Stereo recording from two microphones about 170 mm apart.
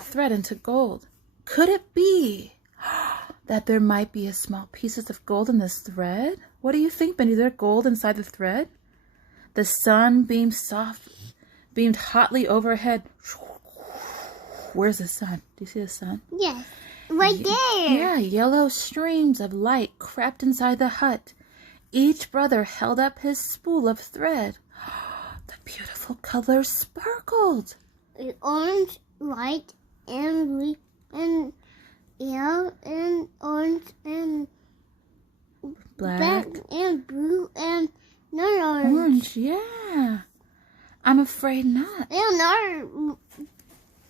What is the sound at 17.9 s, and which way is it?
Speech, 55° right (ahead or behind).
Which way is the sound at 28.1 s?
25° right (ahead or behind).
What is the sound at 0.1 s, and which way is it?
Speech, 60° right (ahead or behind).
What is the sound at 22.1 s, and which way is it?
Speech, 60° right (ahead or behind).